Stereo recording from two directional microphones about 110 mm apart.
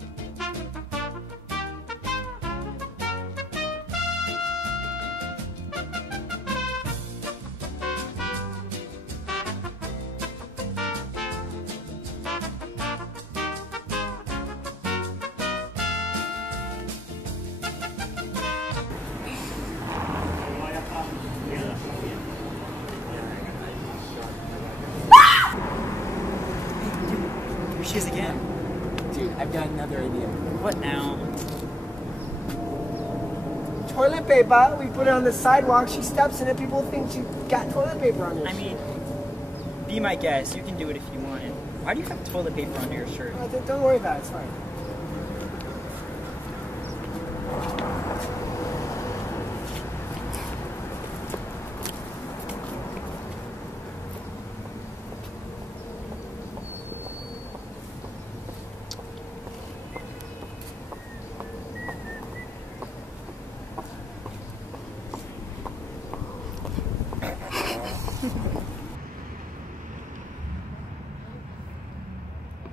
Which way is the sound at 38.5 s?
10° right (ahead or behind).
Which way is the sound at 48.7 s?
25° left (ahead or behind).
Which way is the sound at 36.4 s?
5° left (ahead or behind).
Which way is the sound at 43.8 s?
5° left (ahead or behind).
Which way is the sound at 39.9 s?
5° right (ahead or behind).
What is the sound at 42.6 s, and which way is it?
Speech, 10° right (ahead or behind).